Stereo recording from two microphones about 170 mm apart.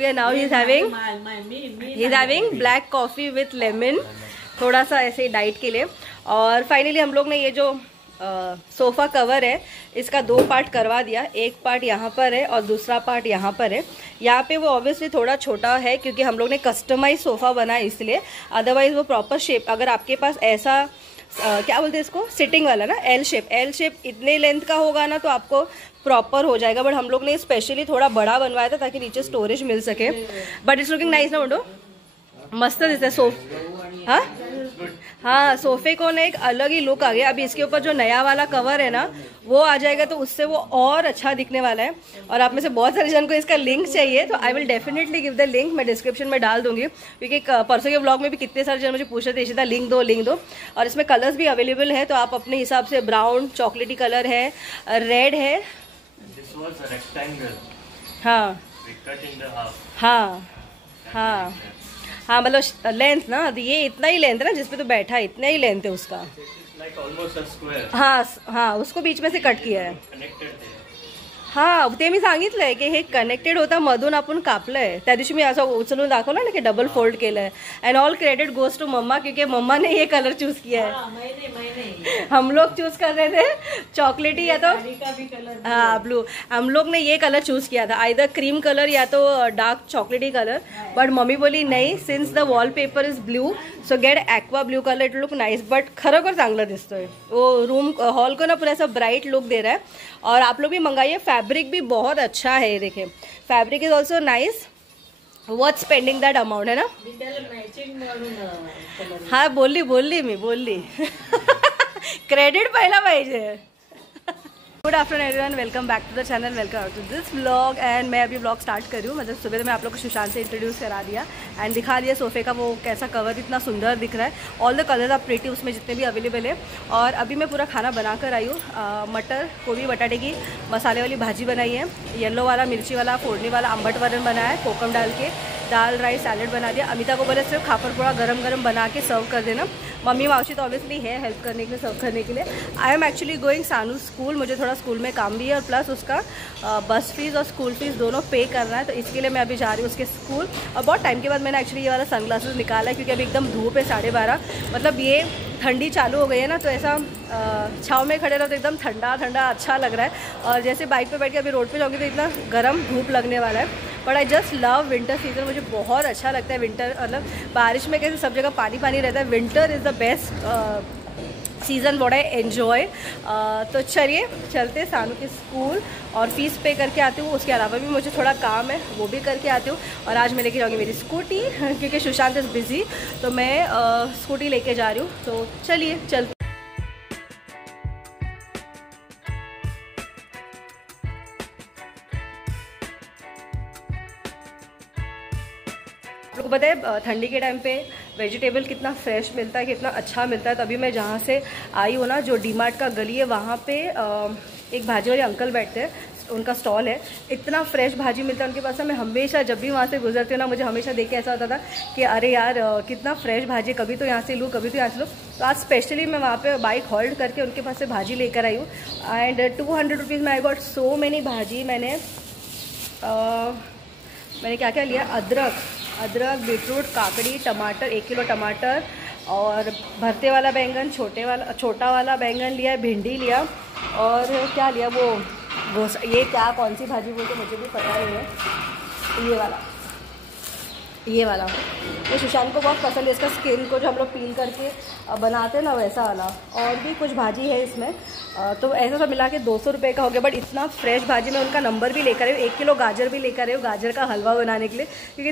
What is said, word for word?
And now he's having he's having black coffee with lemon, थोड़ा सा ऐसे diet के लिए। और फाइनली हम लोग ने ये जो आ, सोफ़ा कवर है इसका दो पार्ट करवा दिया, एक पार्ट यहाँ पर है और दूसरा पार्ट यहाँ पर है। यहाँ पे वो ऑब्वियसली थोड़ा छोटा है क्योंकि हम लोग ने कस्टमाइज सोफ़ा बनाया इसलिए, अदरवाइज वो प्रॉपर शेप, अगर आपके पास ऐसा आ, क्या बोलते हैं इसको, सिटिंग वाला ना, एल शेप एल शेप इतने लेंथ का होगा ना तो आपको प्रॉपर हो जाएगा। बट हम लोग ने स्पेशली थोड़ा बड़ा बनवाया था ताकि नीचे स्टोरेज मिल सके। बट इट्स लुकिंग नाइस ना मुंडो, मस्त दिखता है सोफ हाँ हाँ सोफे को ना एक अलग ही लुक आ गया। अभी इसके ऊपर जो नया वाला कवर है ना वो आ जाएगा तो उससे वो और अच्छा दिखने वाला है। और आप में से बहुत सारे जन को इसका लिंक चाहिए तो I will definitely give the link, मैं डिस्क्रिप्शन में डाल दूंगी क्योंकि परसों के व्लॉग में भी कितने सारे जन मुझे पूछ रहे थे इशिता लिंक दो लिंक दो। और इसमें कलर्स भी अवेलेबल है तो आप अपने हिसाब से, ब्राउन चॉकलेटी कलर है, रेड है, हाँ हाँ हाँ हाँ मतलब लेंथ ना, ये इतना ही लेंथ है ना जिसपे तो बैठा है, इतना ही लेंथ है उसका। हाँ हाँ उसको बीच में से कट किया है। हाँ ते मी सांगितलंय की हे कनेक्टेड होता मधून आपण कापलंय, त्या दिवशी मी असं उचलून दाखवलं ना की डबल फोल्ड केलंय। And all credit goes to मम्मा क्योंकि मम्मा ने ये कलर चूज किया है। मैंने, मैंने। हम लोग चूज कर रहे थे चॉकलेटी या तो हाँ ब्लू, हम लोग ने ये कलर चूज किया था, आइदर क्रीम कलर या तो डार्क चॉकलेटी कलर। बट मम्मी बोली नहीं, since the wallpaper is blue so gate aqua blue colour, it look nice. But खरोखर चांगला दिसतोय, वो रूम हॉल को ना पूरा ऐसा ब्राइट लुक दे रहा है। और आप लोग भी मंगाइए, फैब्रिक भी बहुत अच्छा है, देखें fabric is also nice, worth spending that amount है ना। हाँ बोलली बोलली मी बोलली क्रेडिट पाहिला पाहिजे। Good afternoon everyone, welcome back to the channel, welcome to this vlog. And मैं अभी व्लॉग स्टार्ट कर रही हूँ, मतलब सुबह मैं आप लोग को सुशांत से इंट्रोड्यूस करा दिया एंड दिखा दिया सोफे का वो कैसा कवर इतना सुंदर दिख रहा है। All the colours are pretty उसमें जितने भी अवेलेबल है। और अभी मैं पूरा खाना बना कर आई हूँ, मटर गोभी बटाटे की मसाले वाली भाजी बनाई है, येलो वाला मिर्ची वाला फोड़ने वाला अम्बट वरण बनाया है कोकम डाल के, दाल राइस सैलेड बना दिया। अमिता को बोले सिर्फ खापर पूरा गरम गरम बना के सर्व कर देना। मम्मी मावशी तो ऑब्वियसली है हेल्प करने के लिए, सर्व करने के लिए। आई एम एक्चुअली गोइंग सानू स्कूल, मुझे थोड़ा स्कूल में काम भी है और प्लस उसका बस फीस और स्कूल फीस दोनों पे करना है, तो इसके लिए मैं अभी जा रही हूँ उसके स्कूल। और बहुत टाइम के बाद मैंने एक्चुअली ये वाला सनग्लासेस निकाला है क्योंकि अभी एकदम धूप है, साढ़े बारह, मतलब ये ठंडी चालू हो गई है ना तो ऐसा छाँव में खड़े रहो तो एकदम ठंडा ठंडा अच्छा लग रहा है। और जैसे बाइक पे बैठ के अभी रोड पे जाऊँगी तो इतना गर्म धूप लगने वाला है। But I just love winter season, मुझे बहुत अच्छा लगता है विंटर, मतलब बारिश में कैसे सब जगह पानी पानी रहता है, winter is the best season what I enjoy. तो चलिए चलते सानू के स्कूल और फीस पे करके आती हूँ। उसके अलावा भी मुझे थोड़ा काम है वो भी करके आती हूँ। और आज मैं लेके जाऊँगी मेरी स्कूटी क्योंकि सुशांत इज़ बिज़ी, तो मैं uh, स्कूटी लेके जा रही हूँ। तो चलिए चलते। आपको पता है ठंडी के टाइम पे वेजिटेबल कितना फ्रेश मिलता है, कितना अच्छा मिलता है। तो अभी मैं जहाँ से आई हूँ ना, जो डी मार्ट का गली है वहाँ पे एक भाजी वाले अंकल बैठते हैं, उनका स्टॉल है, इतना फ्रेश भाजी मिलता है उनके पास। मैं हमेशा जब भी वहाँ से गुजरती हूँ ना, मुझे हमेशा देख के ऐसा होता था कि अरे यार कितना फ्रेश भाजी, कभी तो यहाँ से लूँ कभी तो यहाँ से लूँ। तो आज स्पेशली मैं वहाँ पे बाइक हॉल्ट करके उनके पास से भाजी लेकर आई हूँ। एंड टू हंड्रेड रुपीज़ में आई गॉट सो मैनी भाजी। मैंने आ, मैंने क्या क्या लिया, अदरक अदरक बीटरूट काकड़ी टमाटर, एक किलो टमाटर और भरते वाला बैंगन, छोटे वाला छोटा वाला बैंगन लिया, भिंडी लिया और क्या लिया वो वो ये क्या कौन सी भाजी बोलते मुझे भी पता नहीं है, ये वाला ये वाला ये सुशांत को बहुत पसंद है, इसका स्किन को जो हम लोग पील करके बनाते हैं ना वैसा वाला। और भी कुछ भाजी है इसमें, तो ऐसा सब मिला के दो सौ रुपये का हो गया। बट इतना फ्रेश भाजी, मैं उनका नंबर भी लेकर आई हूँ, एक किलो गाजर भी लेकर आई हूँ गाजर का हलवा बनाने के लिए क्योंकि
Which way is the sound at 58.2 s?
5° left (ahead or behind).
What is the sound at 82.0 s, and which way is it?
A woman's voice, 5° left (ahead or behind).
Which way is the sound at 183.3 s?
5° right (ahead or behind).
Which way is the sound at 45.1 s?
15° left (ahead or behind).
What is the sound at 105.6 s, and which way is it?
Speech, 5° right (ahead or behind).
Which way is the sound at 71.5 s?
15° left (ahead or behind).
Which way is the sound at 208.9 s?
10° left (ahead or behind).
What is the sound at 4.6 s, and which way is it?
Speech, 10° left (ahead or behind).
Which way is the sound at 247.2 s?
15° left (ahead or behind).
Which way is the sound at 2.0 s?
5° left (ahead or behind).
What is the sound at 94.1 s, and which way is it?
Speech, 5° left (ahead or behind).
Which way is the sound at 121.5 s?
Centre (ahead or behind).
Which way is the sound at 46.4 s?
5° left (ahead or behind).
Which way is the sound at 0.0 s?
Centre (ahead or behind).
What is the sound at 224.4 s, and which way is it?
Speech, 5° right (ahead or behind).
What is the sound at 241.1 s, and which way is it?
Speech, 20° left (ahead or behind).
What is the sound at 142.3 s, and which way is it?
A woman's voice, centre (ahead or behind).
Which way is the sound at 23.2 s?
Centre (ahead or behind).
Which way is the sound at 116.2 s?
Centre (ahead or behind).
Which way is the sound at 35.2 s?
5° left (ahead or behind).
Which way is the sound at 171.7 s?
Centre (ahead or behind).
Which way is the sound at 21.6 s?
10° right (ahead or behind).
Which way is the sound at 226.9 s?
Centre (ahead or behind).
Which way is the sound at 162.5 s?
5° right (ahead or behind).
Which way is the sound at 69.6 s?
10° left (ahead or behind).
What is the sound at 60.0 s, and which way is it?
A woman's voice, 10° left (ahead or behind).